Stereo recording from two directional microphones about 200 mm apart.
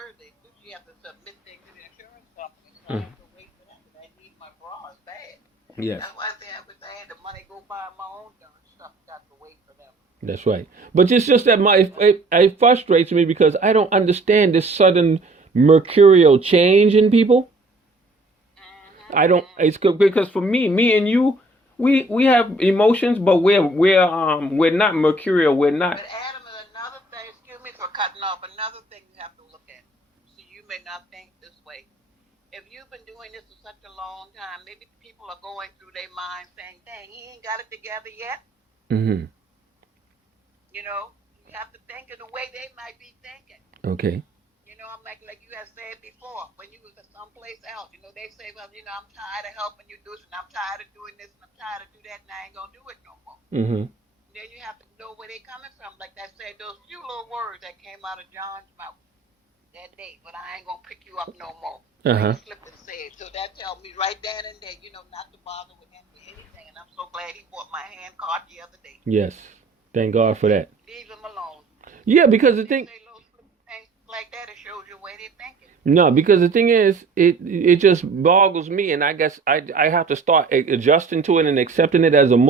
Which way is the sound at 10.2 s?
35° right (ahead or behind).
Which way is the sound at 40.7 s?
10° right (ahead or behind).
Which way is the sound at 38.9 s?
50° right (ahead or behind).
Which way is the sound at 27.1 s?
10° right (ahead or behind).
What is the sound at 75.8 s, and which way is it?
Speech, 40° right (ahead or behind).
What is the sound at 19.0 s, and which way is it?
A man's voice, 40° right (ahead or behind).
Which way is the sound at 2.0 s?
40° left (ahead or behind).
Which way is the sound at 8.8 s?
15° right (ahead or behind).